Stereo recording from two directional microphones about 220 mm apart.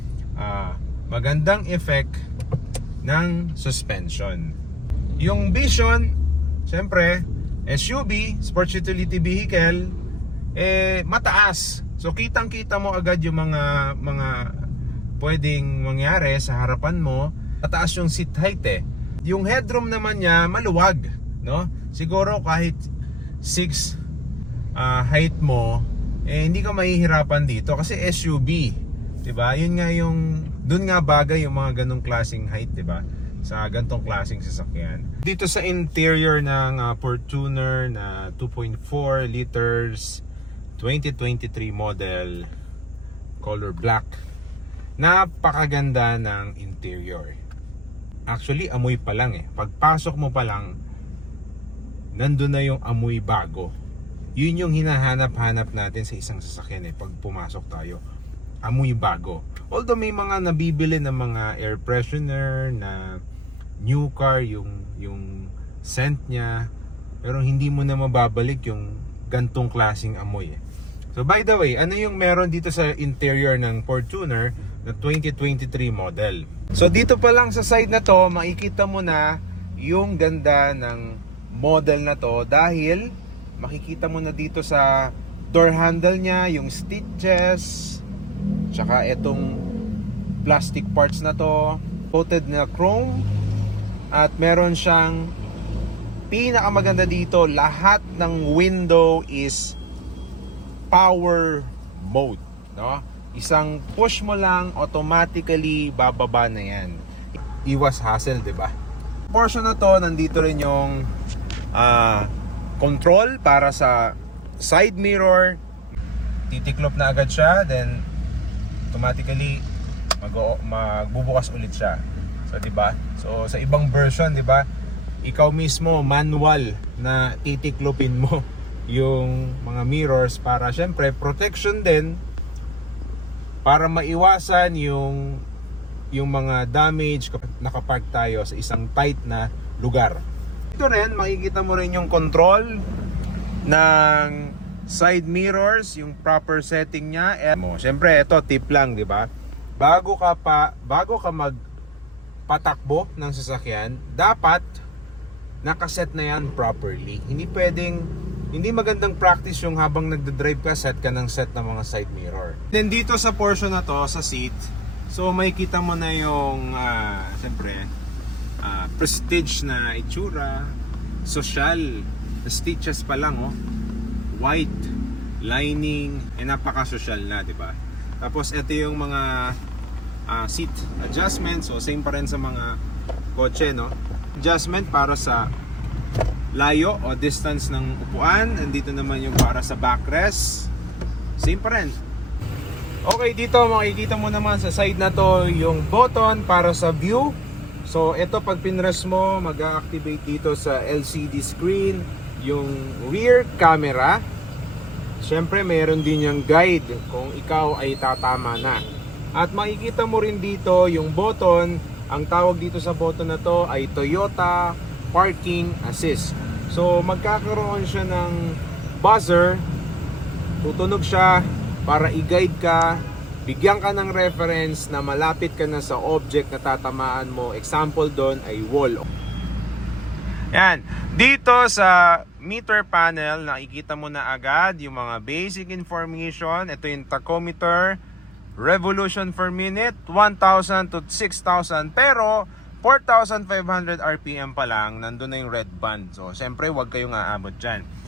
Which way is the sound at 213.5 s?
Centre (ahead or behind).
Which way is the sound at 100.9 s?
30° right (ahead or behind).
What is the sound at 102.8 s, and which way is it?
Speech, 35° right (ahead or behind).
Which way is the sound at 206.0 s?
Centre (ahead or behind).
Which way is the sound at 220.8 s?
5° right (ahead or behind).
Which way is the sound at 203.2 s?
Centre (ahead or behind).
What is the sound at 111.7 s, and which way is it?
Speech, 55° right (ahead or behind).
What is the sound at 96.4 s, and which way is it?
Speech, 35° right (ahead or behind).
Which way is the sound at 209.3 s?
Centre (ahead or behind).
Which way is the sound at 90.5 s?
35° right (ahead or behind).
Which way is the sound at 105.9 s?
40° right (ahead or behind).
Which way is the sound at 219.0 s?
Centre (ahead or behind).